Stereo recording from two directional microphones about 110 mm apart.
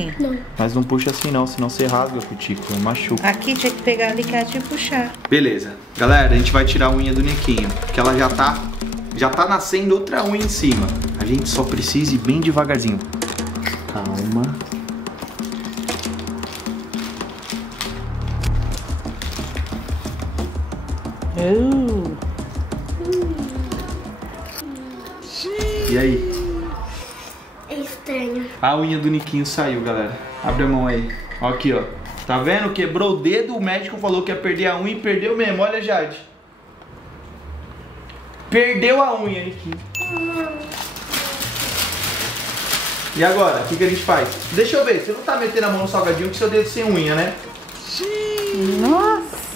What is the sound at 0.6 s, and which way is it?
Speech, 55° left (ahead or behind).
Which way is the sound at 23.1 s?
30° right (ahead or behind).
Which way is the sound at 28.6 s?
15° right (ahead or behind).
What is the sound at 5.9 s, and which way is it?
Speech, centre (ahead or behind).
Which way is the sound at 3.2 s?
15° right (ahead or behind).